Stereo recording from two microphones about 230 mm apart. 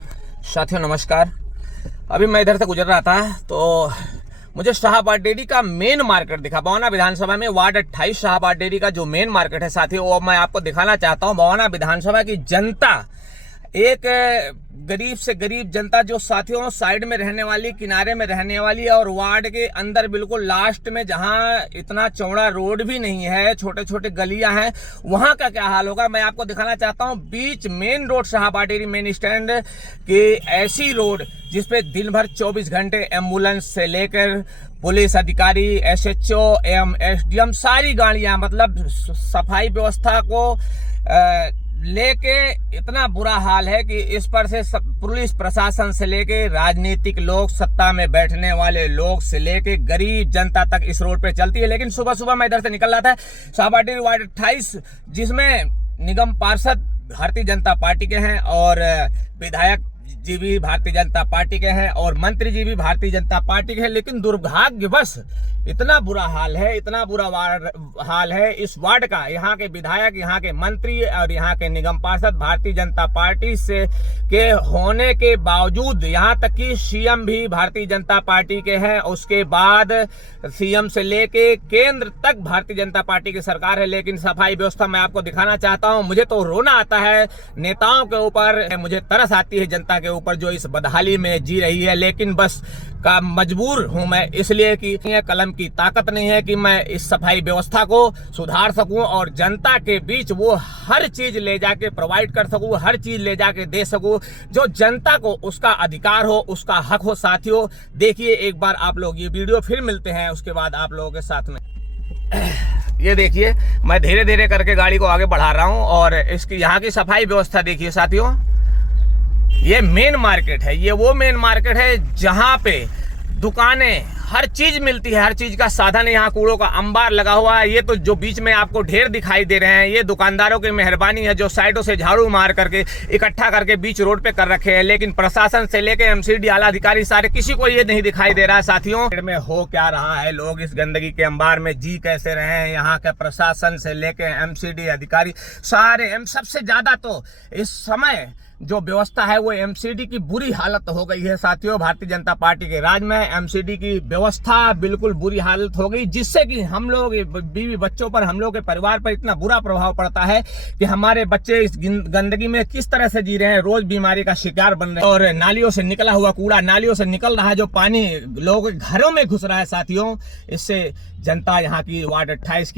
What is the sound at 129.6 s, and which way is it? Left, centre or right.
Speech, centre.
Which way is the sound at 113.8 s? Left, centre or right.
Centre.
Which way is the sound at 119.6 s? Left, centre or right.
Centre.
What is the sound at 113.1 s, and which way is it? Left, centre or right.
Speech, centre.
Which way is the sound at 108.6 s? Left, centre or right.
Left.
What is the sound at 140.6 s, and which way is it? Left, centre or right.
Speech, centre.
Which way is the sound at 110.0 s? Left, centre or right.
Left.